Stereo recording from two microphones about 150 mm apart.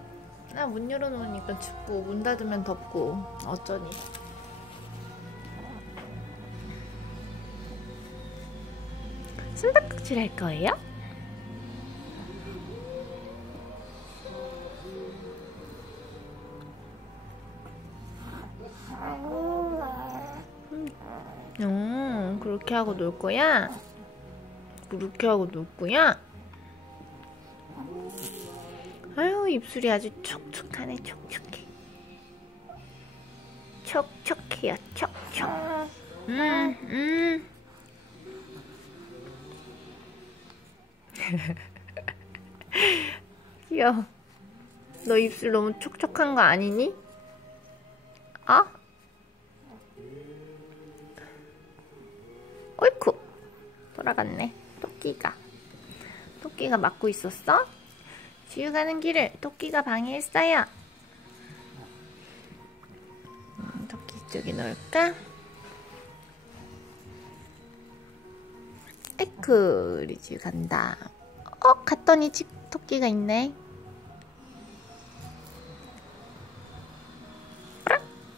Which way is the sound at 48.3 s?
15° left (ahead or behind).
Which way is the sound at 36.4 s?
5° right (ahead or behind).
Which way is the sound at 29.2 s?
15° left (ahead or behind).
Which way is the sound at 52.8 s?
15° left (ahead or behind).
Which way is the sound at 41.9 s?
15° left (ahead or behind).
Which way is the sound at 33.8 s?
20° left (ahead or behind).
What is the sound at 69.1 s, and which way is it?
Speech, 25° left (ahead or behind).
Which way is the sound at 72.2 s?
Centre (ahead or behind).